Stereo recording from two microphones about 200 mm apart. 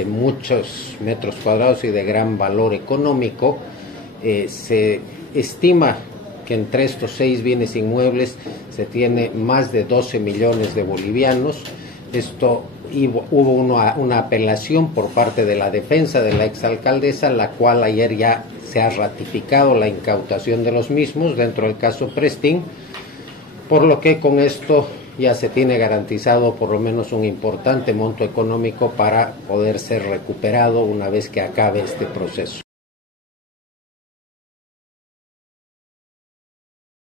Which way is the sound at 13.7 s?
50° left (ahead or behind).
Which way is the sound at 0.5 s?
45° left (ahead or behind).